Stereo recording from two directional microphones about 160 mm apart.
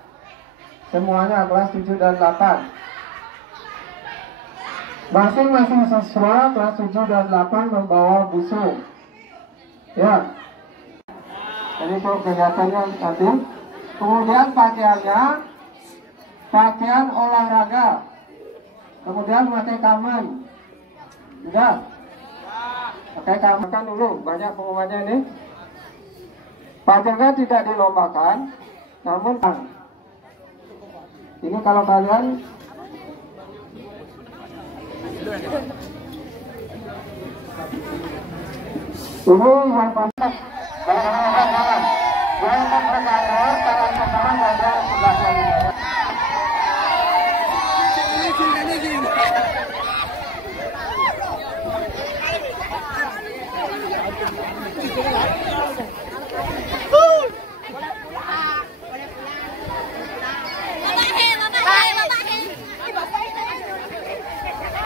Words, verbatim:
Semuanya kelas tujuh dan delapan. Masing-masing siswa kelas tujuh dan delapan membawa busung. Ya. Jadi itu kegiatannya nanti. Kemudian pakaiannya pakaian olahraga. Kemudian pakai kamen. Sudah. Pakai kamen dulu. Banyak pengumumannya ini. Pakaiannya tidak dilombakan, namun ini kalau kalian ini yang pantas jangan jangan jangan berkantor tangan sekarang ada sebelah lagi.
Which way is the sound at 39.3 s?
15° right (ahead or behind).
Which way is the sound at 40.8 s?
Centre (ahead or behind).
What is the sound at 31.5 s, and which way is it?
A man's voice, 40° left (ahead or behind).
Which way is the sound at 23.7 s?
50° left (ahead or behind).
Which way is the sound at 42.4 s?
Centre (ahead or behind).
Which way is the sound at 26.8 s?
45° left (ahead or behind).